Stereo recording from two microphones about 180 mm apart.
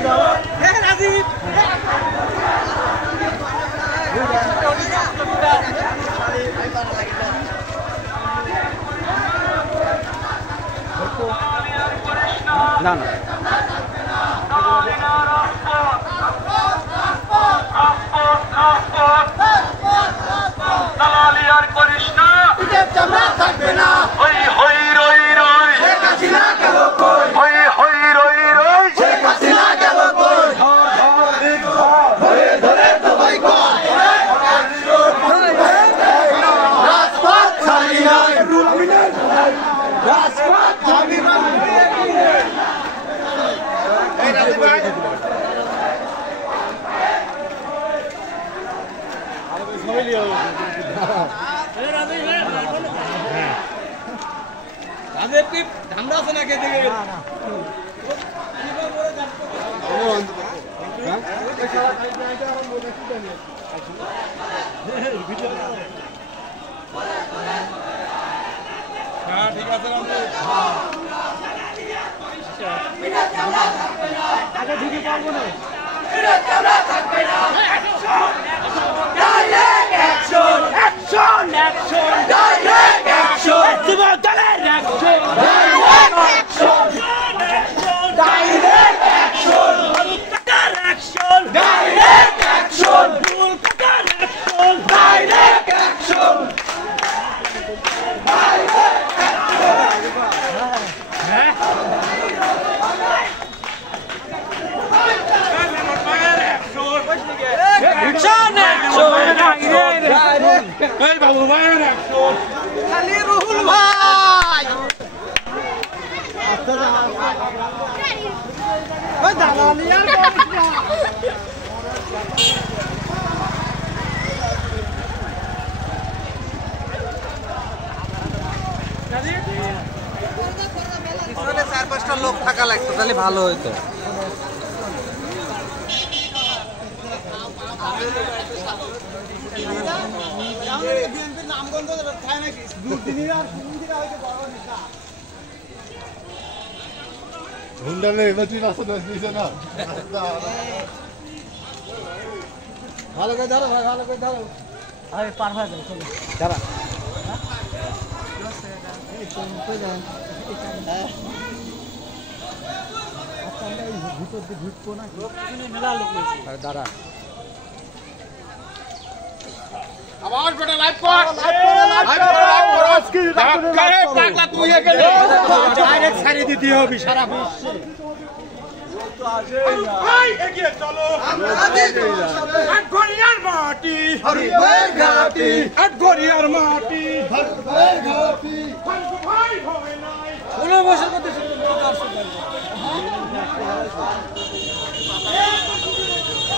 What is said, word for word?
না না দালালি আর করিস না, চামড়া থাকবে না। হই হই রই রই শেখ হাসিনা গেল কই, হই হই রই রই শেখ হাসিনা গেল কই। ধরে ধরে সবাই কয় রাজপথ ছাড়ি নাই, রাজপথ ছাড়ি নাই। ঠান্ডা আছে না খেতে গেলে ঠিক আছে আগে ঢুকে পারবো না। Action! Action! Action! Direct action! Direct action! Direct action! Direct action! Action! Direct action! Action! Direct action! Action! Hey, babu, man, action! Ali Ruhul bhai! Hey, dalali yaar পিছনে চার পাঁচটা লোক থাকা লাগতো তাহলে ভালো হইতো। নামগন্ধ খায় নাকি হুন্ডালে এনার্জি রাস্তা দিয়েছে না। ভালো করে ধরো ভাই, ভালো করে ধরো। আরে পার হয়ে যাবে, চলো দাঁড়া। ভিতর দিয়ে ঢুকবো না, মেলা লোক দাঁড়া। आवाज बेटा लाइव कर, लाइव कर, लाइव कर इसकी करे पागला तू ये के डायरेक्ट सारी दी दियो भी सारा विश्व लोग तो आ जाए यार। भाई एगिए चलो अटघोरियार माटी हरिबर घाटी, अटघोरियार माटी हरिबर घाटी भाई होय নাই बोलो বসে করতে শুরু করতে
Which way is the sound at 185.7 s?
65° right (ahead or behind).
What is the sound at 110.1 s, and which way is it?
Chatter, 65° right (ahead or behind).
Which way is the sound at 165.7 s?
30° right (ahead or behind).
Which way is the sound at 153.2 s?
60° right (ahead or behind).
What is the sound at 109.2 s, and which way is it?
Chatter, 10° right (ahead or behind).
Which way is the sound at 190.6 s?
65° right (ahead or behind).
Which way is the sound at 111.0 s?
75° right (ahead or behind).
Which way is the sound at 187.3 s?
50° right (ahead or behind).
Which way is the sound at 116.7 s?
75° right (ahead or behind).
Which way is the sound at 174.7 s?
55° right (ahead or behind).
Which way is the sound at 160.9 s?
45° right (ahead or behind).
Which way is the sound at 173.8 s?
45° right (ahead or behind).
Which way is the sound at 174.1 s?
65° right (ahead or behind).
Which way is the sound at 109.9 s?
30° right (ahead or behind).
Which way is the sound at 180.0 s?
5° right (ahead or behind).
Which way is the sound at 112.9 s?
5° left (ahead or behind).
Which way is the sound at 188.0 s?
35° right (ahead or behind).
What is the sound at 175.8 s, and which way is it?
Speech, 40° right (ahead or behind).